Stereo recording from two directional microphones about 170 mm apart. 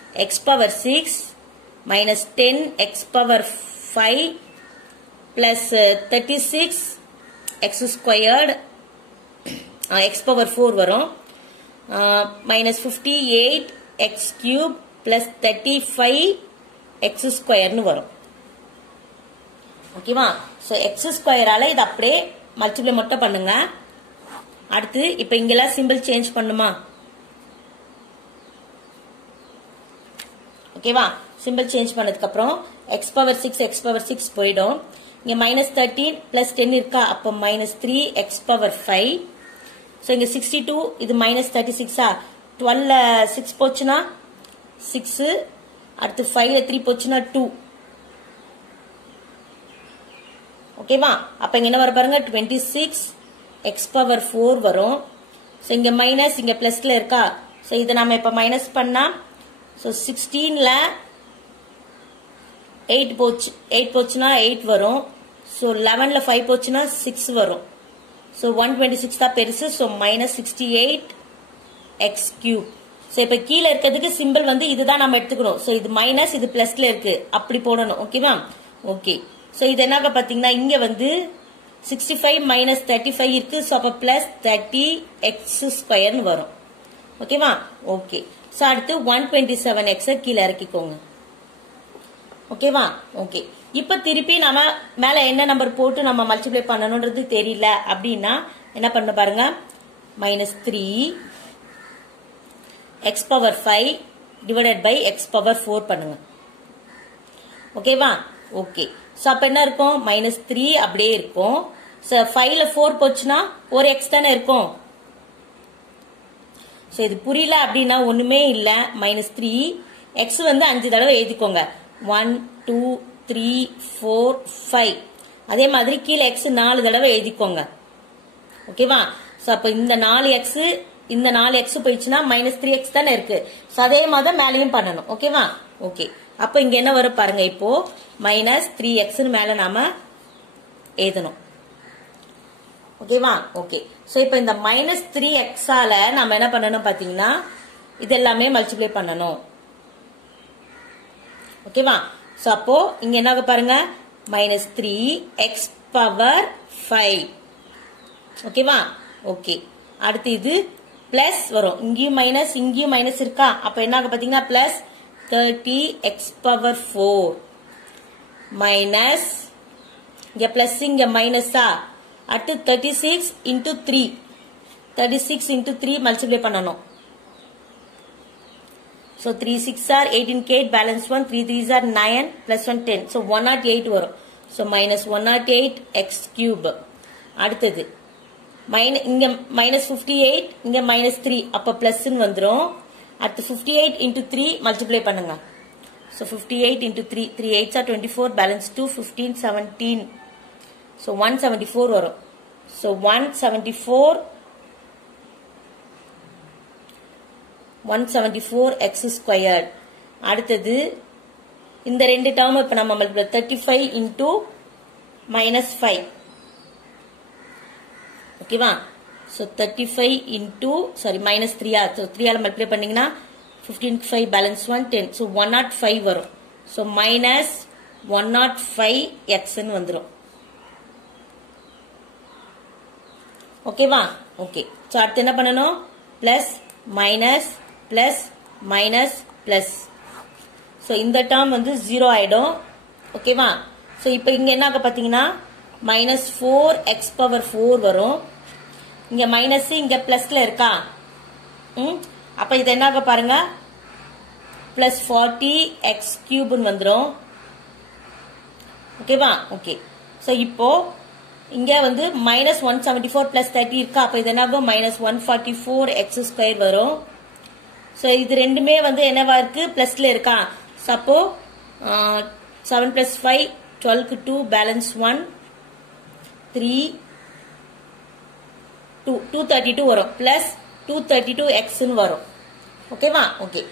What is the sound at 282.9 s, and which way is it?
A woman's voice, 20° right (ahead or behind).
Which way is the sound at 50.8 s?
45° right (ahead or behind).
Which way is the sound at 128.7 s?
35° right (ahead or behind).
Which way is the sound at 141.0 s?
40° right (ahead or behind).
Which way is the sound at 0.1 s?
45° right (ahead or behind).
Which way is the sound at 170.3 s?
35° right (ahead or behind).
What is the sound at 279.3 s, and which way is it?
A woman's voice, 45° right (ahead or behind).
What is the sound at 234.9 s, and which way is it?
A woman's voice, 45° right (ahead or behind).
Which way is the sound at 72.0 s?
40° right (ahead or behind).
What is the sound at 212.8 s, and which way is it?
A woman's voice, 40° right (ahead or behind).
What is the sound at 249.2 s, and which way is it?
A woman's voice, 35° right (ahead or behind).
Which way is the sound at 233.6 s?
30° right (ahead or behind).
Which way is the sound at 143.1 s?
20° right (ahead or behind).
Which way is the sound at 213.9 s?
30° right (ahead or behind).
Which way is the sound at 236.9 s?
40° right (ahead or behind).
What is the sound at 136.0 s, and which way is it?
Speech, 35° right (ahead or behind).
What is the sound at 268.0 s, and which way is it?
A woman's voice, 45° right (ahead or behind).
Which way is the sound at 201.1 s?
50° right (ahead or behind).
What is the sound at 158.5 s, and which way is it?
A woman's voice, 40° right (ahead or behind).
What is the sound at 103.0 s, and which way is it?
A woman's voice, 40° right (ahead or behind).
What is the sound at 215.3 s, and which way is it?
A woman's voice, 35° right (ahead or behind).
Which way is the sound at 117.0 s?
35° right (ahead or behind).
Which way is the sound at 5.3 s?
45° right (ahead or behind).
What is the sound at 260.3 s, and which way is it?
A woman's voice, 40° right (ahead or behind).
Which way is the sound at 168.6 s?
40° right (ahead or behind).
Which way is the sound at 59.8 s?
40° right (ahead or behind).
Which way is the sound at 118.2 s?
35° right (ahead or behind).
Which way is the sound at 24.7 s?
45° right (ahead or behind).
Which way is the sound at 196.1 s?
45° right (ahead or behind).